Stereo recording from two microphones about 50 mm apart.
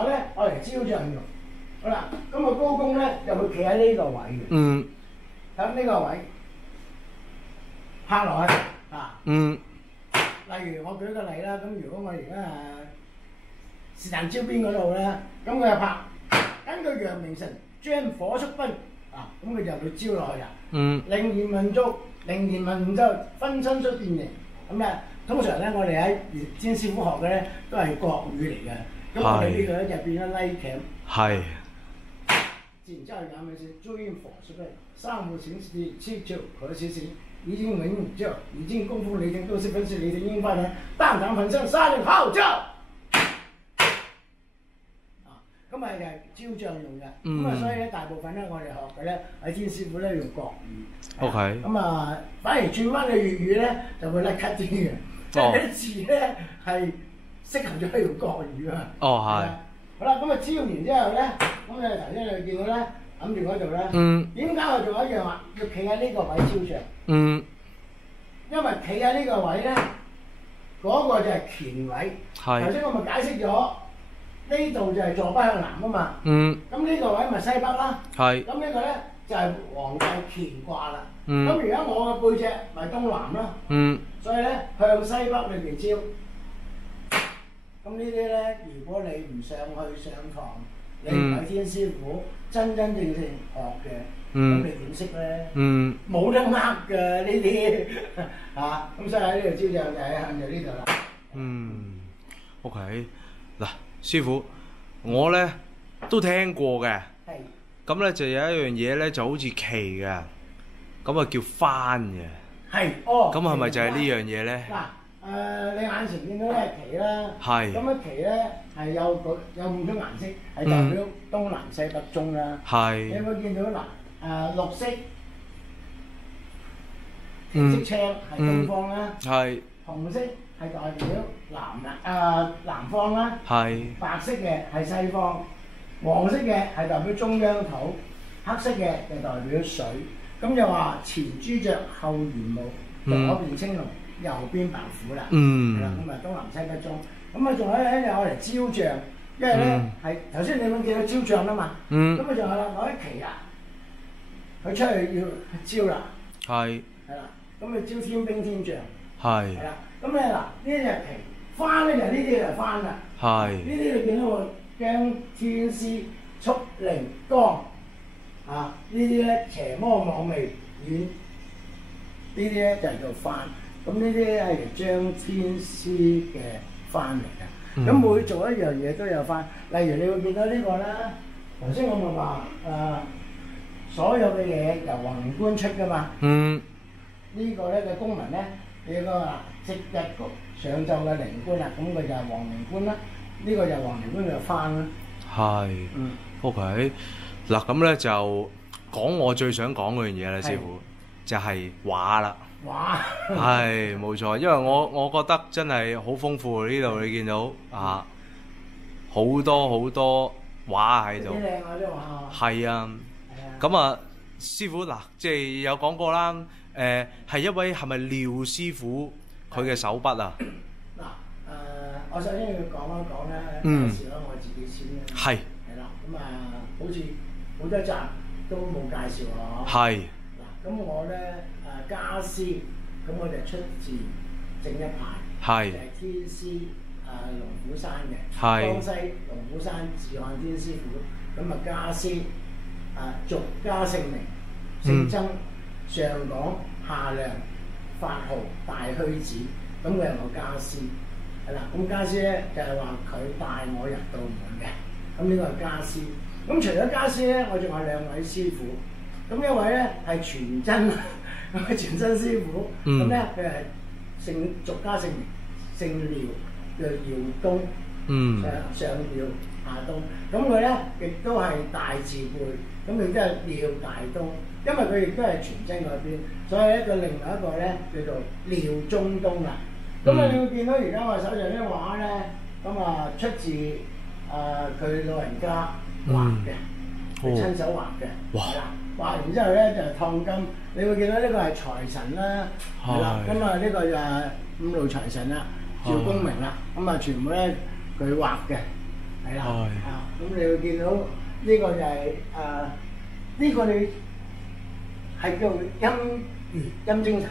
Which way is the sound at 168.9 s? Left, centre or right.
Left.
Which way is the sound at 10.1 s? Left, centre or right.
Centre.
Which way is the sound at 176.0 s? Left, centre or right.
Left.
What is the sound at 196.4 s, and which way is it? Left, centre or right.
Speech, centre.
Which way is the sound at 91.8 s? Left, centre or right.
Centre.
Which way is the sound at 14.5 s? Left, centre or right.
Centre.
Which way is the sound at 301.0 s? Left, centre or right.
Centre.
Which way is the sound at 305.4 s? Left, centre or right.
Centre.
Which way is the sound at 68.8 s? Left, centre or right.
Left.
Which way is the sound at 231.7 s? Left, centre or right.
Centre.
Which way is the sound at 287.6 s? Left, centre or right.
Centre.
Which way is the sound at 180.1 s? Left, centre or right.
Centre.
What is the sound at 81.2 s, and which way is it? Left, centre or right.
Speech, right.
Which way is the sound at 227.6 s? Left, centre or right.
Centre.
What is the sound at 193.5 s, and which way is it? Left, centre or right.
Speech, left.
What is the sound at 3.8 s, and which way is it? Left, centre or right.
A man's voice, centre.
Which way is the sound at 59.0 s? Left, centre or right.
Centre.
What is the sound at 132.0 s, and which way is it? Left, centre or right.
Speech, left.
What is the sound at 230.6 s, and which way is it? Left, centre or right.
Speech, centre.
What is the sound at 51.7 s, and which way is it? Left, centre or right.
Speech, left.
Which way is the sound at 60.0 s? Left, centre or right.
Centre.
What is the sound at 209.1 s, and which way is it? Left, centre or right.
Speech, centre.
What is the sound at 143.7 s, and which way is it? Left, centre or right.
Speech, centre.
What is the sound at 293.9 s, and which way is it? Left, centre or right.
Speech, left.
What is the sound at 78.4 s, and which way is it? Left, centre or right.
A man's voice, left.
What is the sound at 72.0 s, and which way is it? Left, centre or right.
Speech, centre.